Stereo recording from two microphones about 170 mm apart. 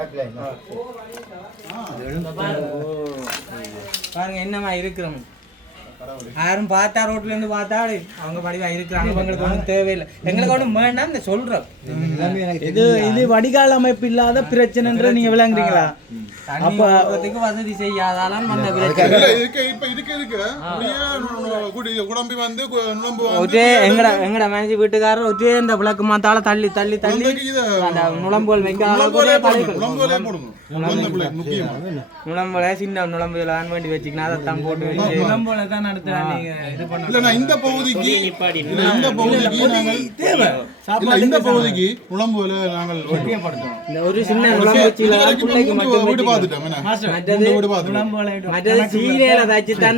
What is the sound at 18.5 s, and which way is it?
A man's voice, 60° right (ahead or behind).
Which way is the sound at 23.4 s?
5° right (ahead or behind).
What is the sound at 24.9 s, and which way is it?
Speech, 15° left (ahead or behind).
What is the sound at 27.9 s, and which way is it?
Speech, 10° right (ahead or behind).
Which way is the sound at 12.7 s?
45° left (ahead or behind).